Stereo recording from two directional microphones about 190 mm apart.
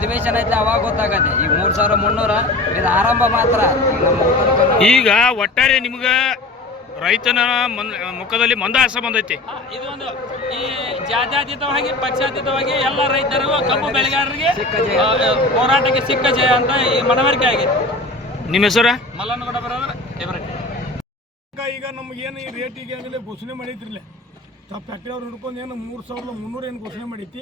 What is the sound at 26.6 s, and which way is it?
A man's voice, 25° right (ahead or behind).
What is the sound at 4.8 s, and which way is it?
A man's voice, 5° left (ahead or behind).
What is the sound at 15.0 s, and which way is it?
Speech, 5° right (ahead or behind).